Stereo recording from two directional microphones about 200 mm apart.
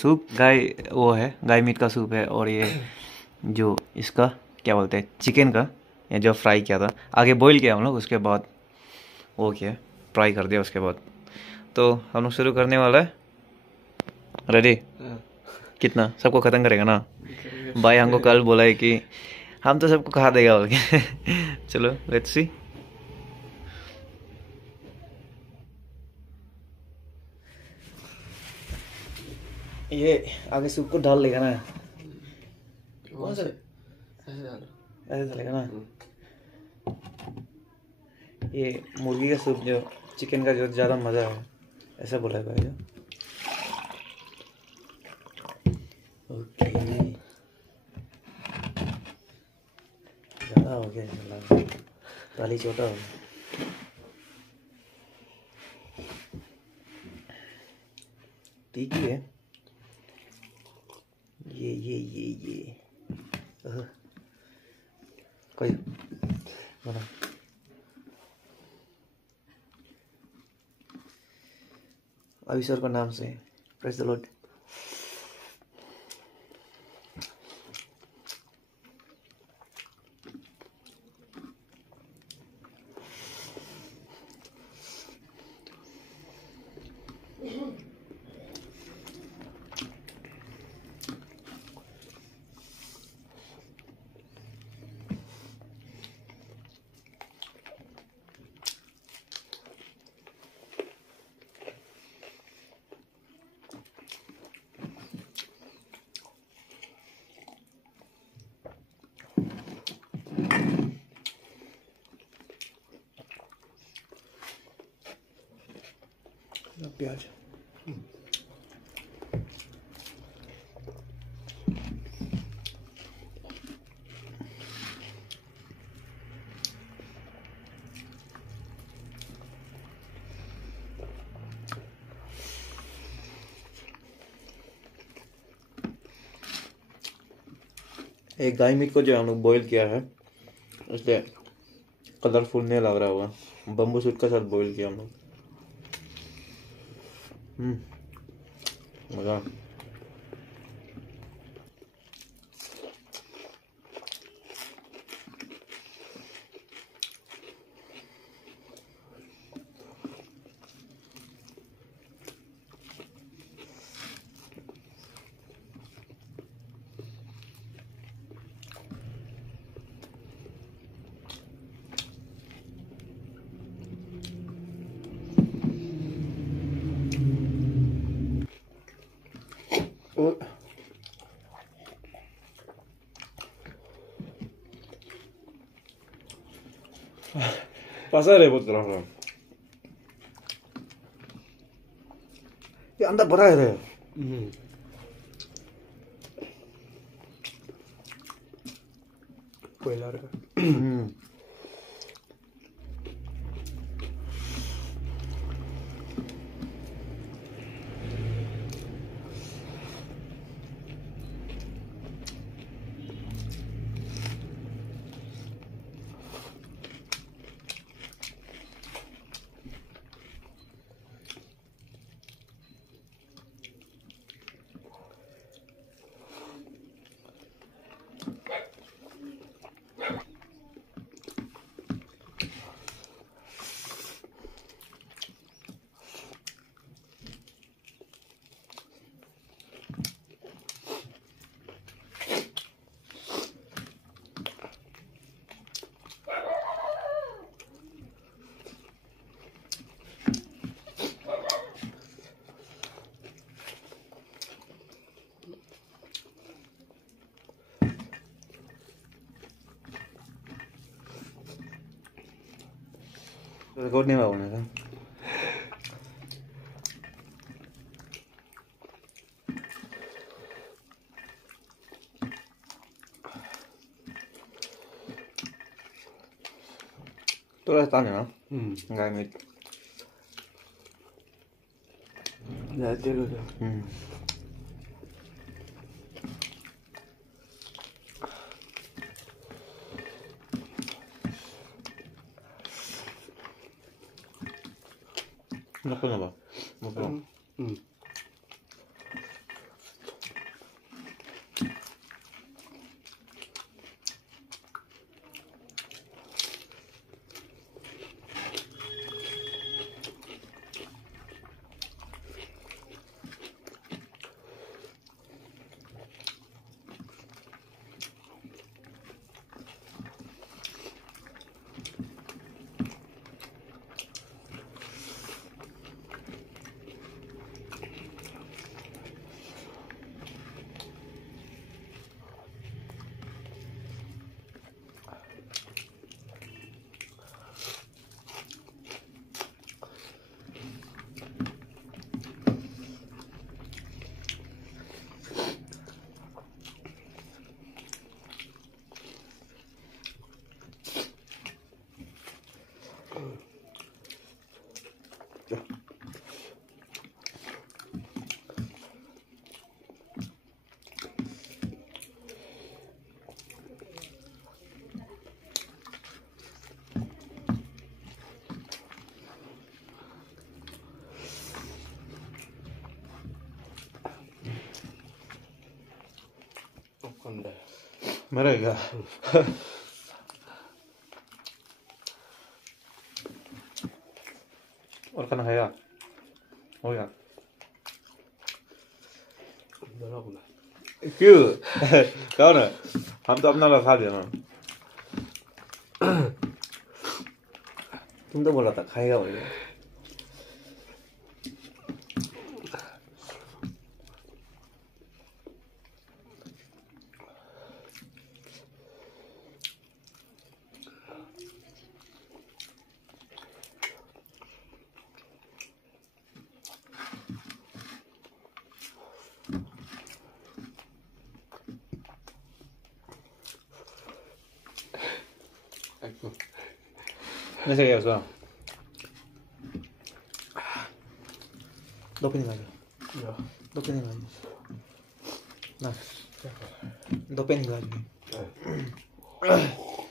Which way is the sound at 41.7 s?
15° left (ahead or behind).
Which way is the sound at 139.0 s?
20° left (ahead or behind).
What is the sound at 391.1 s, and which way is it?
Speech, 15° left (ahead or behind).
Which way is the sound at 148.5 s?
15° left (ahead or behind).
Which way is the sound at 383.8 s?
5° left (ahead or behind).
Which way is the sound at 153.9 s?
15° left (ahead or behind).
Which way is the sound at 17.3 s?
5° left (ahead or behind).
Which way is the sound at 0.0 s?
Centre (ahead or behind).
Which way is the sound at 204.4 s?
10° left (ahead or behind).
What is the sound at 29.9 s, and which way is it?
Speech, 25° left (ahead or behind).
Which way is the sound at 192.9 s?
15° left (ahead or behind).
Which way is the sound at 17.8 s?
Centre (ahead or behind).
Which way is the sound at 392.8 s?
20° left (ahead or behind).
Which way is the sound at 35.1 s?
15° left (ahead or behind).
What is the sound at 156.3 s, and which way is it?
Biting, 15° left (ahead or behind).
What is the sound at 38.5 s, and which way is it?
Speech, 10° left (ahead or behind).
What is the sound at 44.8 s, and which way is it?
Drip, 35° right (ahead or behind).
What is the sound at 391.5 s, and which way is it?
Speech, 5° right (ahead or behind).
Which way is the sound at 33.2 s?
25° left (ahead or behind).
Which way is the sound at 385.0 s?
15° left (ahead or behind).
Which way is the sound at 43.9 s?
35° right (ahead or behind).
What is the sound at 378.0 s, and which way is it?
Speech, 15° left (ahead or behind).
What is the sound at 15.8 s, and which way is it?
Speech, centre (ahead or behind).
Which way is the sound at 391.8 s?
15° left (ahead or behind).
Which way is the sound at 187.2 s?
15° left (ahead or behind).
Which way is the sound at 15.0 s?
25° left (ahead or behind).